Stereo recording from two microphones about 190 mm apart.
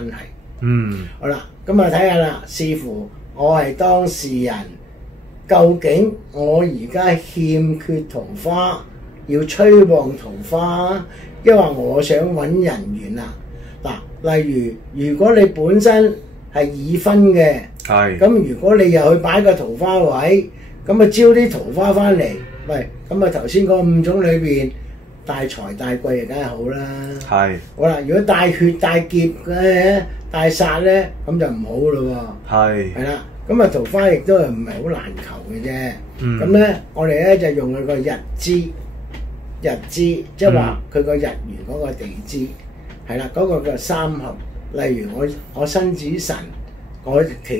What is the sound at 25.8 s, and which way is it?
Speech, centre (ahead or behind).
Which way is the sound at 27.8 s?
Centre (ahead or behind).